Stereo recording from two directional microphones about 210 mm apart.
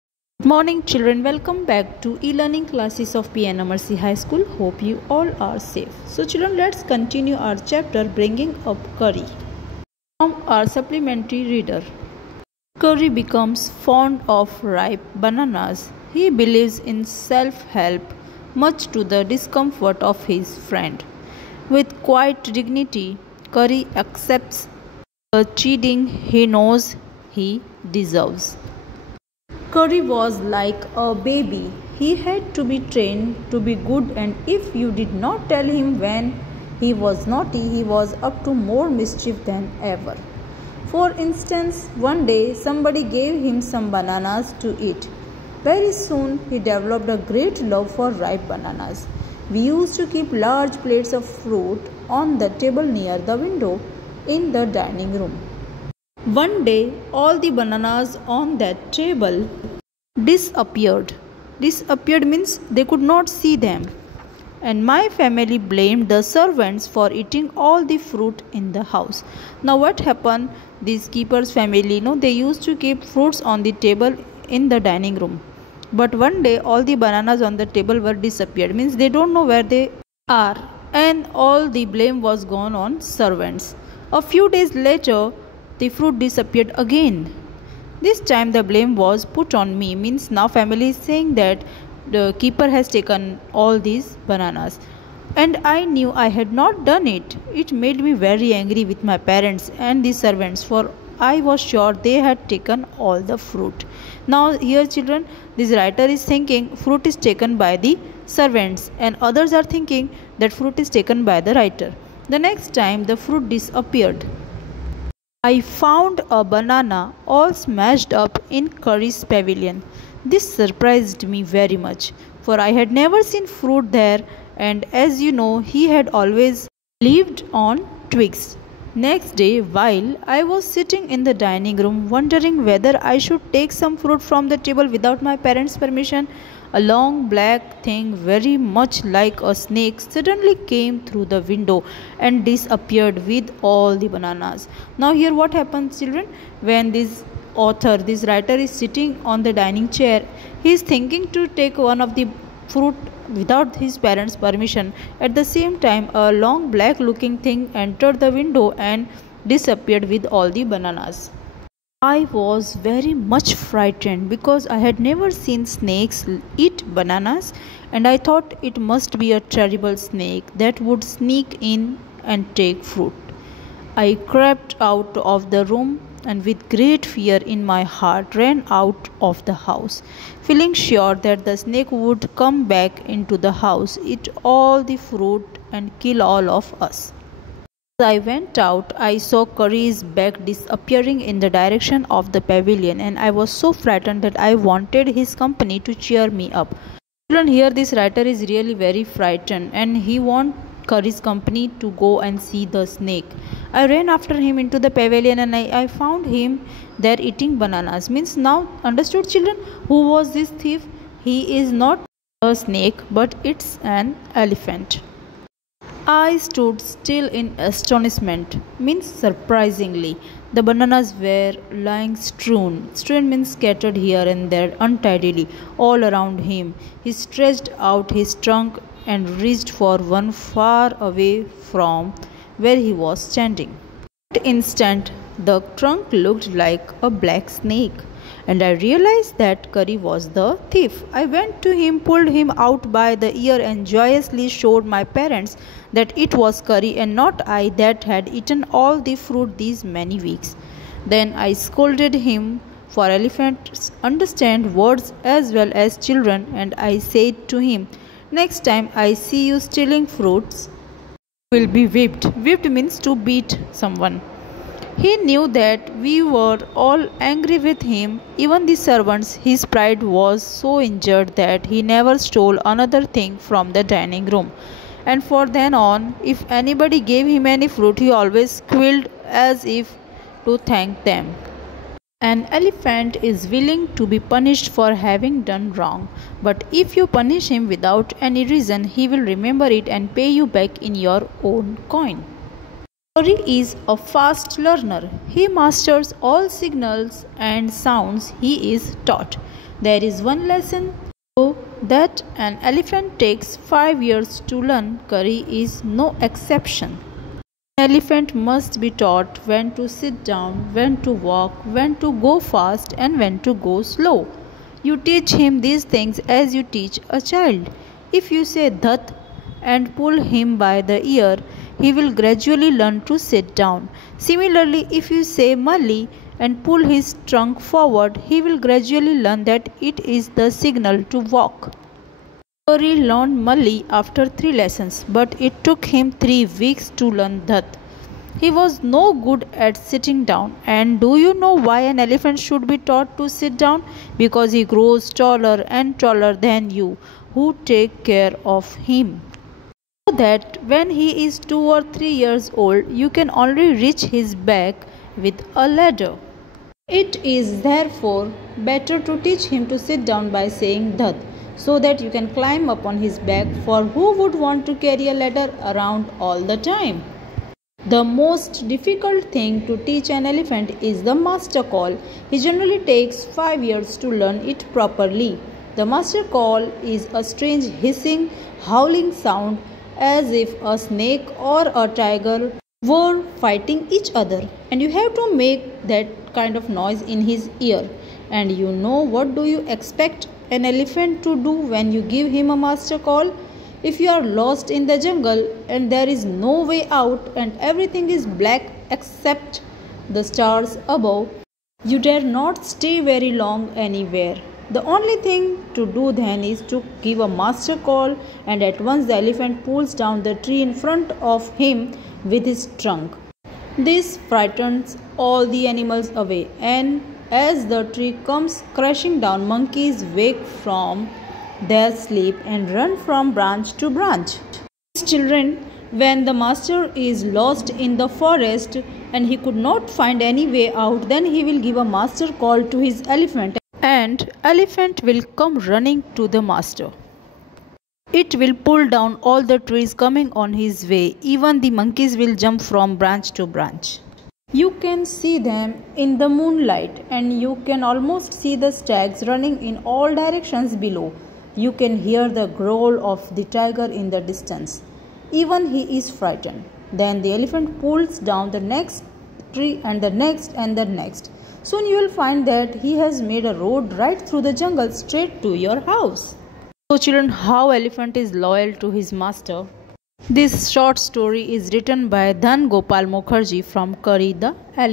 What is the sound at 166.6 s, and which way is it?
A woman's voice, 40° left (ahead or behind).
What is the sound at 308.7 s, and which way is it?
A woman's voice, 40° left (ahead or behind).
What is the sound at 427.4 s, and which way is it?
A woman's voice, 15° left (ahead or behind).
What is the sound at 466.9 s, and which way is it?
A woman's voice, 40° left (ahead or behind).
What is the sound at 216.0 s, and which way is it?
A woman's voice, 45° left (ahead or behind).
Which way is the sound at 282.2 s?
40° left (ahead or behind).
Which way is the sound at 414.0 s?
15° left (ahead or behind).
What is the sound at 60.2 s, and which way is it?
A woman's voice, 40° left (ahead or behind).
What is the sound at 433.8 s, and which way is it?
Speech, 45° left (ahead or behind).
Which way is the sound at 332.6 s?
40° left (ahead or behind).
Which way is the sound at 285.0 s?
45° left (ahead or behind).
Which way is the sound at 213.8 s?
45° left (ahead or behind).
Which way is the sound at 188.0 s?
40° left (ahead or behind).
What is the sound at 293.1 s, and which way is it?
A woman's voice, 35° left (ahead or behind).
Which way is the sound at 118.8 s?
45° left (ahead or behind).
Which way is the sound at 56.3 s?
30° left (ahead or behind).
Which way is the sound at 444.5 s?
25° left (ahead or behind).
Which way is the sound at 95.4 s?
40° left (ahead or behind).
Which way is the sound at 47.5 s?
10° left (ahead or behind).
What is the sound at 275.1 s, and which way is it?
Speech, 45° left (ahead or behind).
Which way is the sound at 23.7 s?
40° left (ahead or behind).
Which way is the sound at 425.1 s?
25° left (ahead or behind).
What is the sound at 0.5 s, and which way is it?
A woman's voice, 40° left (ahead or behind).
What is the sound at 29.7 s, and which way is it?
A woman's voice, 5° left (ahead or behind).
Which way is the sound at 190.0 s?
40° left (ahead or behind).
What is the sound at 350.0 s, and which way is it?
Speech, 40° left (ahead or behind).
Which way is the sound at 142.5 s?
45° left (ahead or behind).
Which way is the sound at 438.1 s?
45° left (ahead or behind).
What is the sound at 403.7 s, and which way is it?
A woman's voice, 20° left (ahead or behind).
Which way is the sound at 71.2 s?
40° left (ahead or behind).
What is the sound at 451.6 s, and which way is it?
A woman's voice, 10° left (ahead or behind).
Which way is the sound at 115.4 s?
45° left (ahead or behind).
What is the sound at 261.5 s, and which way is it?
Speech, 40° left (ahead or behind).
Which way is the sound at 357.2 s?
20° left (ahead or behind).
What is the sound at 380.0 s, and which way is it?
A woman's voice, 15° left (ahead or behind).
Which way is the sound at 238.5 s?
50° left (ahead or behind).